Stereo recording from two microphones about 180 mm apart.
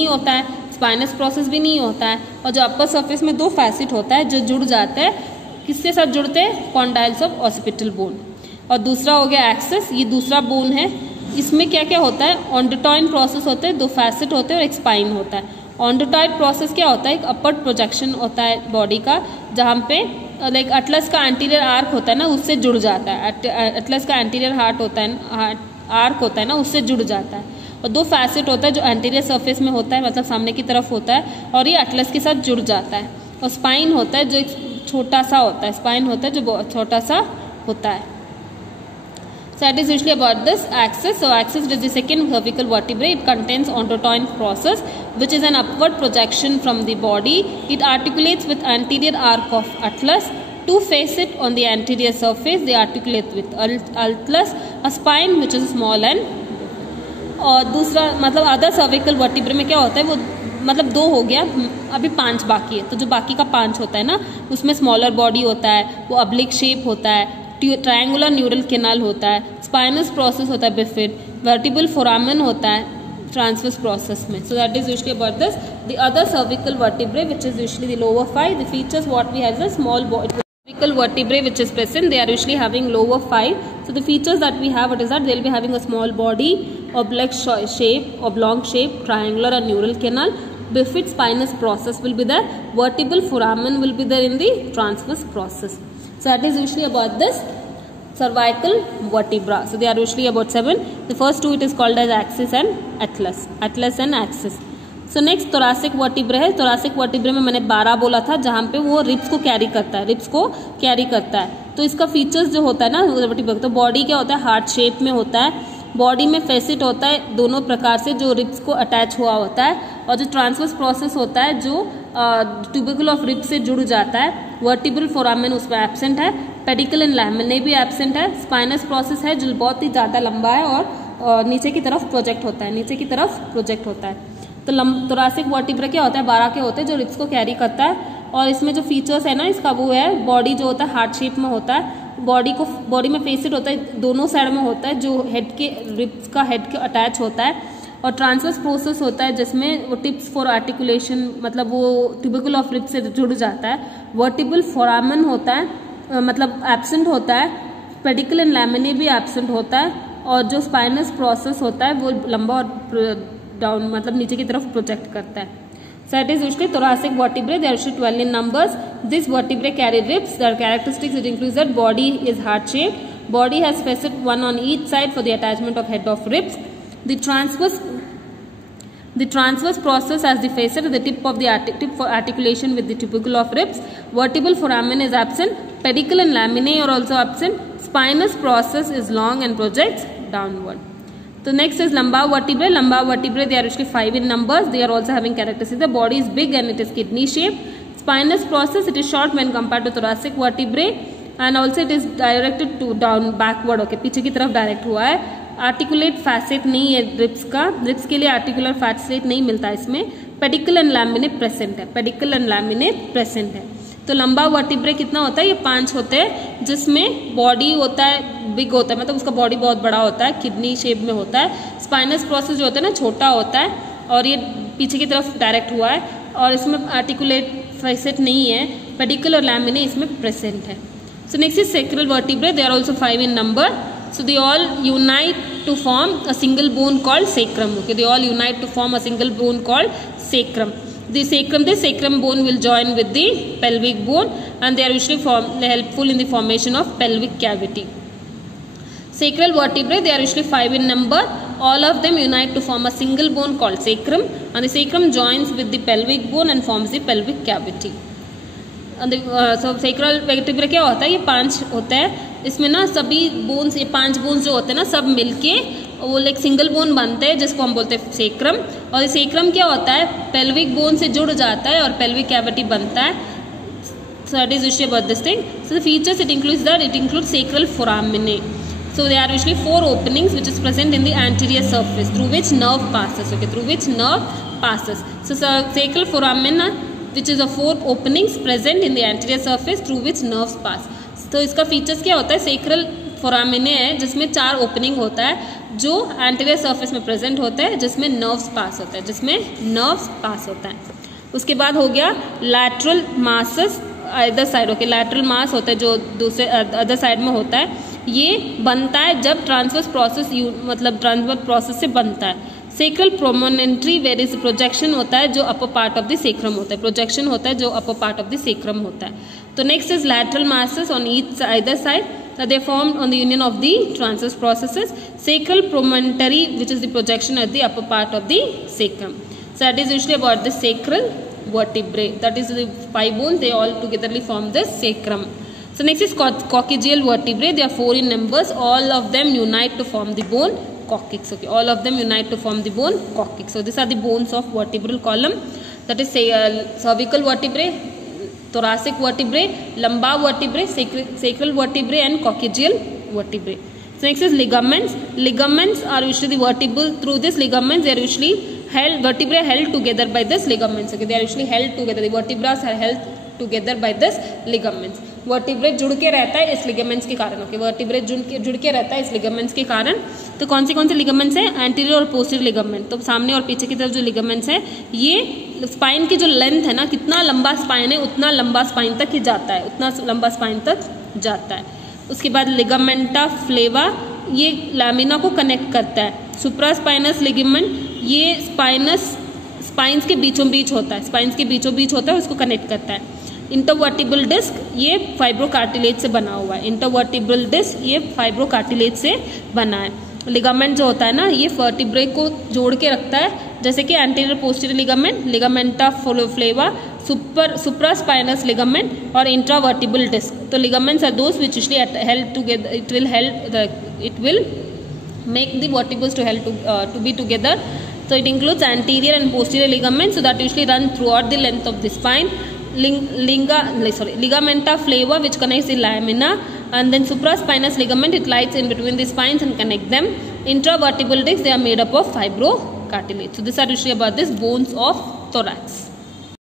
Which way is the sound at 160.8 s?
10° right (ahead or behind).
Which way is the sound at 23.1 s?
Centre (ahead or behind).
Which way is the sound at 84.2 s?
5° right (ahead or behind).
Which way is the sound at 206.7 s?
5° right (ahead or behind).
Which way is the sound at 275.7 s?
5° right (ahead or behind).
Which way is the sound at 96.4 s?
45° left (ahead or behind).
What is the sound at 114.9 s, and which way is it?
A woman's voice, centre (ahead or behind).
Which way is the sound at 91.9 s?
5° right (ahead or behind).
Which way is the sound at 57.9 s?
5° right (ahead or behind).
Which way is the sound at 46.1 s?
5° right (ahead or behind).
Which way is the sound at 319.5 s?
5° right (ahead or behind).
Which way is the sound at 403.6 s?
5° right (ahead or behind).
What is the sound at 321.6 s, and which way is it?
A woman's voice, 5° right (ahead or behind).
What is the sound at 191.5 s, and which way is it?
A woman's voice, 5° right (ahead or behind).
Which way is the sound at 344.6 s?
10° right (ahead or behind).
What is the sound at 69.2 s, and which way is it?
A woman's voice, 5° right (ahead or behind).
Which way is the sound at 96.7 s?
25° left (ahead or behind).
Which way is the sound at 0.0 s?
5° right (ahead or behind).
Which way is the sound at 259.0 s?
5° right (ahead or behind).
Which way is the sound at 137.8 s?
Centre (ahead or behind).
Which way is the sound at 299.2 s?
5° right (ahead or behind).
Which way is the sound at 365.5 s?
20° right (ahead or behind).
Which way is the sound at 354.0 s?
10° right (ahead or behind).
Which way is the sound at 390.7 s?
10° right (ahead or behind).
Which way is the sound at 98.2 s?
Centre (ahead or behind).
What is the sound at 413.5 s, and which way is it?
A woman's voice, centre (ahead or behind).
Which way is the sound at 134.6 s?
5° right (ahead or behind).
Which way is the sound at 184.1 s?
Centre (ahead or behind).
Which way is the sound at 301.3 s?
10° right (ahead or behind).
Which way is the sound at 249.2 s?
Centre (ahead or behind).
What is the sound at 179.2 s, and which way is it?
A woman's voice, centre (ahead or behind).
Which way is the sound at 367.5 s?
5° right (ahead or behind).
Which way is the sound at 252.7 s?
5° right (ahead or behind).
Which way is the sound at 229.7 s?
10° right (ahead or behind).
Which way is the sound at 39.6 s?
5° right (ahead or behind).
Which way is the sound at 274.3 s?
5° right (ahead or behind).